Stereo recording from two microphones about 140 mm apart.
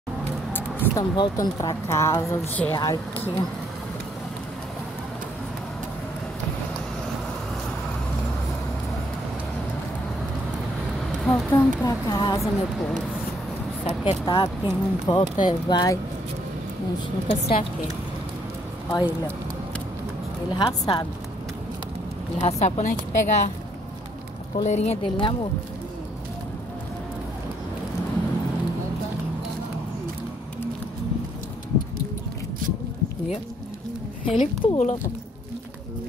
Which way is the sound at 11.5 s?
25° left (ahead or behind).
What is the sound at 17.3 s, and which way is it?
A woman's voice, 45° left (ahead or behind).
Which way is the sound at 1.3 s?
25° left (ahead or behind).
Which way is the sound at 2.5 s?
10° left (ahead or behind).